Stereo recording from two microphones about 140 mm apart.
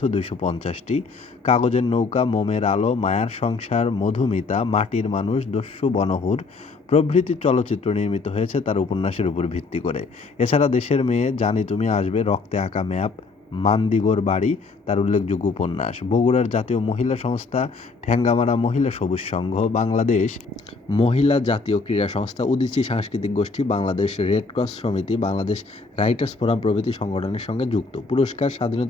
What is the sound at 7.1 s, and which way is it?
Speech, 70° left (ahead or behind).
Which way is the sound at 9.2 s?
50° left (ahead or behind).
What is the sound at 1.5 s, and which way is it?
Speech, 40° left (ahead or behind).